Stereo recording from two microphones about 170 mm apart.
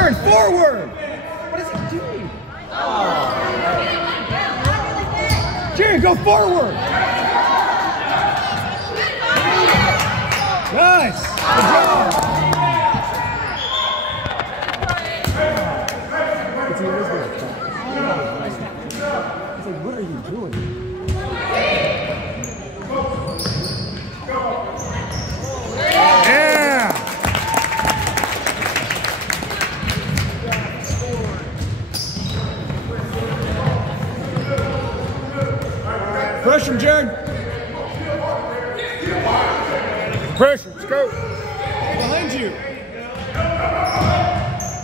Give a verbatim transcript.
Forward! What is he doing? Oh. Jerry, go forward! Nice! Good job! It's like, what are you doing? Yeah! Push him, Jared. Push him. Let's go. Behind you.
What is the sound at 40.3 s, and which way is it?
Basketball bounce, 10° right (ahead or behind).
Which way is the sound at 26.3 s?
15° right (ahead or behind).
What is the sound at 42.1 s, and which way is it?
Basketball bounce, 50° right (ahead or behind).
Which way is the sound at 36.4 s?
45° right (ahead or behind).